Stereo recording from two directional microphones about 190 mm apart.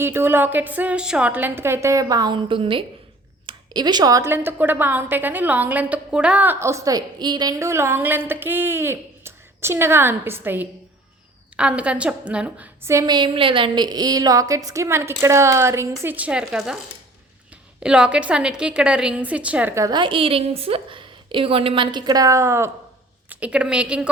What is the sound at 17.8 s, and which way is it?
A woman's voice, 5° right (ahead or behind).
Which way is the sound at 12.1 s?
5° right (ahead or behind).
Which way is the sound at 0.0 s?
10° right (ahead or behind).